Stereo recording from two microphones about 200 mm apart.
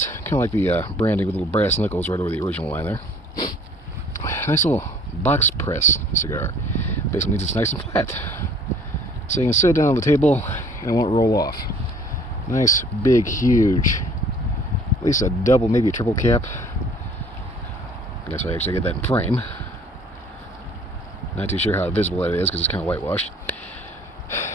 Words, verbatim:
kind of like the uh, branding with little brass knuckles right over the original line there. Nice little box press cigar. Basically means it's nice and flat. So you can sit down on the table and it won't roll off. Nice, big, huge, at least a double, maybe a triple cap. I guess I actually get that in frame. Not too sure how visible that is because it's kind of whitewashed.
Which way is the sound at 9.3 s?
35° left (ahead or behind).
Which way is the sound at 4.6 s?
10° left (ahead or behind).